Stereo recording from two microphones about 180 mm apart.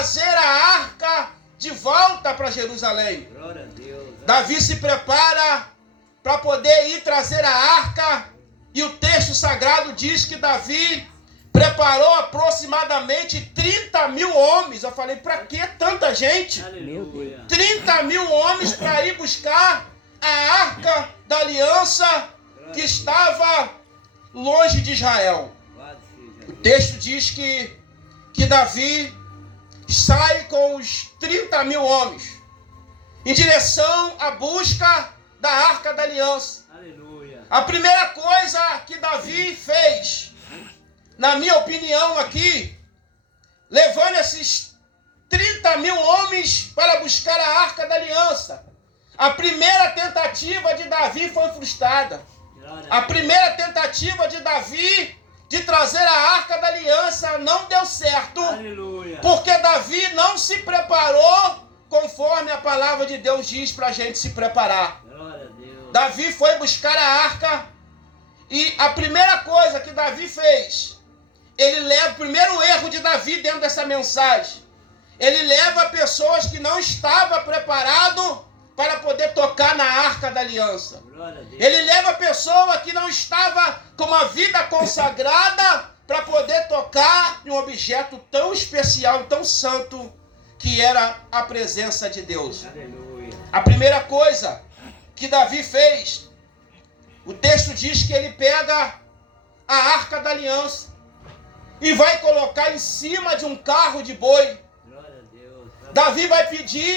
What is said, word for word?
trazer a arca de volta para Jerusalém. Glória a Deus. Davi se prepara para poder ir trazer a arca, e o texto sagrado diz que Davi preparou aproximadamente trinta mil homens. Eu falei, para que tanta gente? Aleluia. trinta mil homens para ir buscar a arca da aliança que estava longe de Israel. O texto diz que, que Davi sai com os trinta mil homens em direção à busca da arca da aliança. Aleluia. A primeira coisa que Davi fez, na minha opinião aqui, levando esses trinta mil homens para buscar a arca da aliança, a primeira tentativa de Davi foi frustrada. A primeira tentativa de Davi de trazer a arca da aliança não deu certo. Aleluia. Porque Davi não se preparou conforme a palavra de Deus diz para a gente se preparar. Glória a Deus. Davi foi buscar a arca, e a primeira coisa que Davi fez, ele leva o primeiro erro de Davi dentro dessa mensagem. Ele leva pessoas que não estavam preparadas para poder tocar na arca da aliança. Ele leva pessoa que não estava com uma vida consagrada para poder tocar em um objeto tão especial, tão santo, que era a presença de Deus. Aleluia. A primeira coisa que Davi fez, o texto diz que ele pega a arca da aliança e vai colocar em cima de um carro de boi. Glória a Deus. Davi vai pedir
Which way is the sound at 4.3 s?
30° left (ahead or behind).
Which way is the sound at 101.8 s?
30° left (ahead or behind).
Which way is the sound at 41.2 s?
30° left (ahead or behind).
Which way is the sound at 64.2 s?
30° left (ahead or behind).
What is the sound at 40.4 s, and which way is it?
Music, 10° left (ahead or behind).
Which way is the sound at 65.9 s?
30° left (ahead or behind).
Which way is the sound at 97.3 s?
30° left (ahead or behind).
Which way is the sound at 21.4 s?
30° left (ahead or behind).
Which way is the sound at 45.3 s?
30° left (ahead or behind).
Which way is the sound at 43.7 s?
30° left (ahead or behind).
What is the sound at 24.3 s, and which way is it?
Speech, 30° left (ahead or behind).